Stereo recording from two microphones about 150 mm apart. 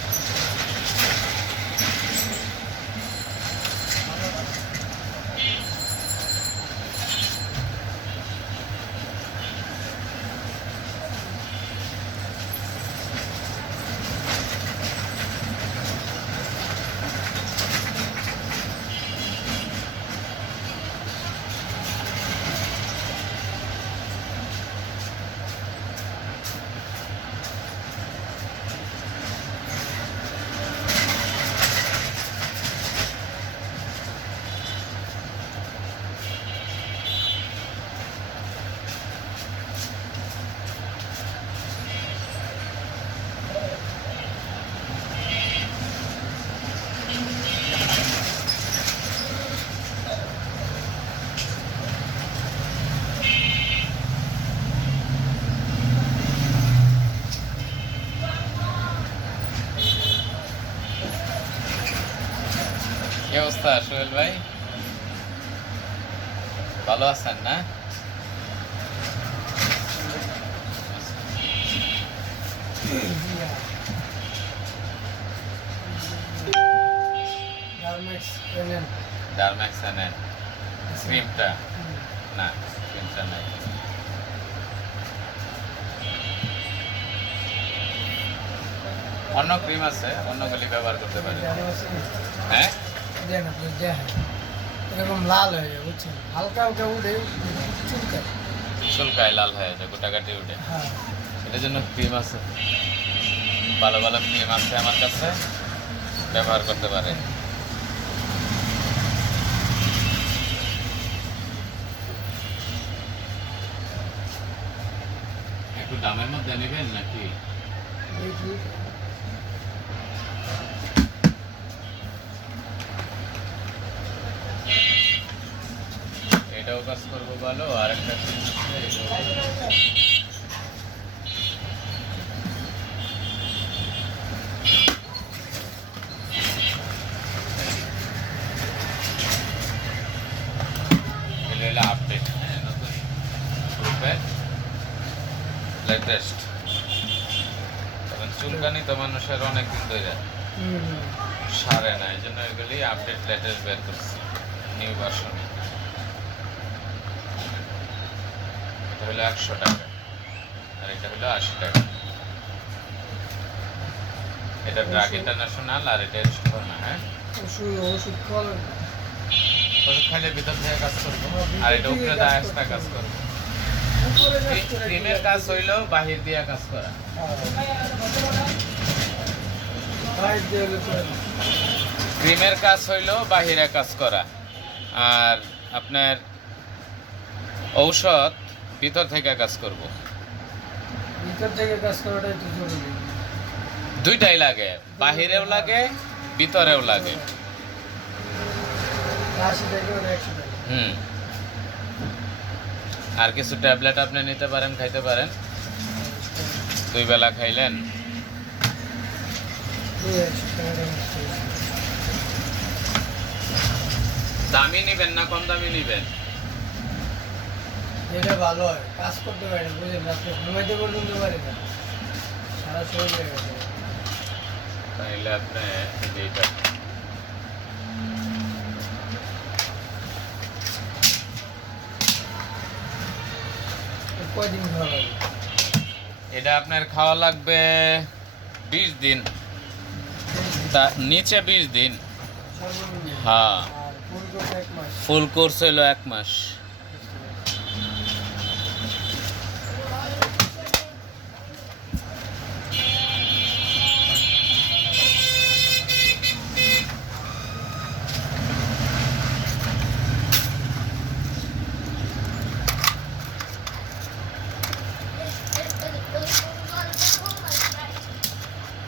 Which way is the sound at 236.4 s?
30° left (ahead or behind).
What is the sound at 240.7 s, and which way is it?
Speech, 30° left (ahead or behind).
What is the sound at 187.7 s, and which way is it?
Speech, 25° left (ahead or behind).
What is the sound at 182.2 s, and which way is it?
Speech, 25° left (ahead or behind).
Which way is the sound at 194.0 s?
30° left (ahead or behind).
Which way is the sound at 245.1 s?
30° left (ahead or behind).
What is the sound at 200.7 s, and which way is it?
Speech, 30° left (ahead or behind).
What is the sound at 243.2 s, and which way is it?
Speech, 30° left (ahead or behind).